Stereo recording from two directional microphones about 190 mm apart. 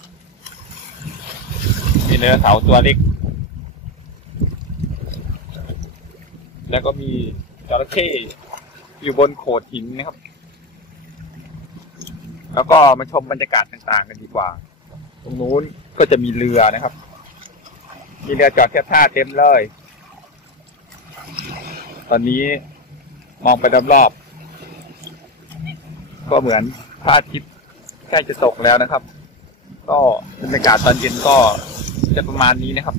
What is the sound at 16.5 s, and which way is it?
Speech, 40° left (ahead or behind).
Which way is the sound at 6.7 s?
30° left (ahead or behind).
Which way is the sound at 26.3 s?
30° left (ahead or behind).